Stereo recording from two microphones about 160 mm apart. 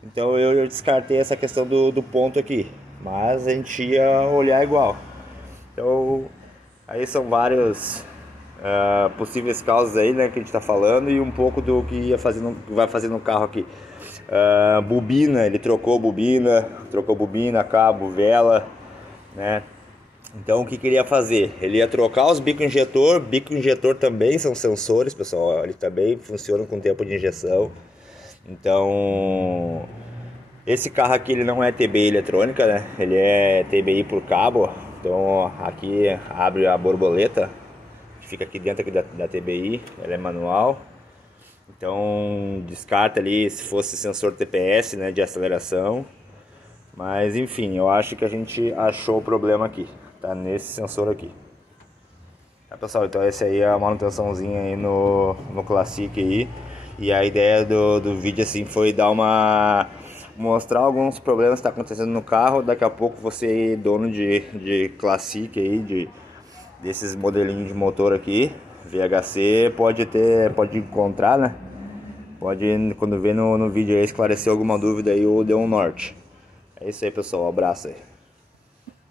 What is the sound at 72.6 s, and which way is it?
Speech, 15° right (ahead or behind).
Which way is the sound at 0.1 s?
35° right (ahead or behind).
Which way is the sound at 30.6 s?
10° right (ahead or behind).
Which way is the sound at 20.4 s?
10° right (ahead or behind).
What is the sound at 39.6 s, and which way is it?
Speech, 10° right (ahead or behind).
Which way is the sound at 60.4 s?
10° right (ahead or behind).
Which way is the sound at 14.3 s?
10° right (ahead or behind).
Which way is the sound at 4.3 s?
30° right (ahead or behind).